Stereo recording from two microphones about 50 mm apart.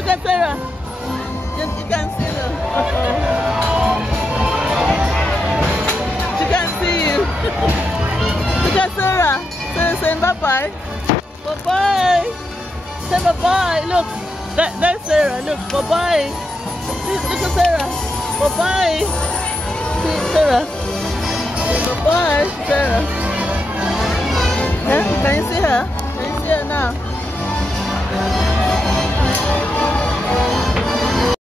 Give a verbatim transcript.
Look at Sarah. Yes, you can see her. She can see you. Look at Sarah. Sarah saying bye-bye. Bye-bye. Say bye-bye. Look. That, that's Sarah. Look. Bye-bye. Look at Sarah. Bye-bye. See Sarah. Bye-bye, Sarah. Yeah? Can you see her? Can you see her now?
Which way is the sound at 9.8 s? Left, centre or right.
Left.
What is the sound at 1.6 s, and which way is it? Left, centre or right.
Music, left.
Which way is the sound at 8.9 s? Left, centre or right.
Left.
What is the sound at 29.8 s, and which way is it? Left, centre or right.
Music, left.